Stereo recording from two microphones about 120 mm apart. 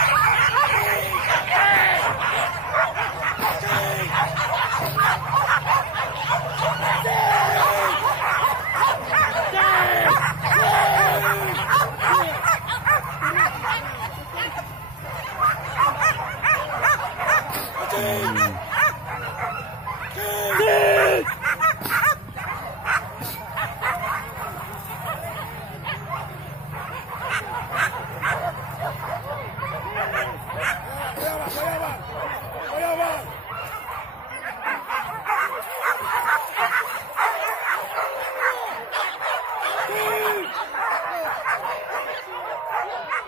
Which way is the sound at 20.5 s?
Centre (ahead or behind).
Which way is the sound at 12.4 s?
40° left (ahead or behind).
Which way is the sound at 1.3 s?
40° left (ahead or behind).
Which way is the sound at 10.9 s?
40° left (ahead or behind).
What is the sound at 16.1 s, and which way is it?
Bow-wow, 40° left (ahead or behind).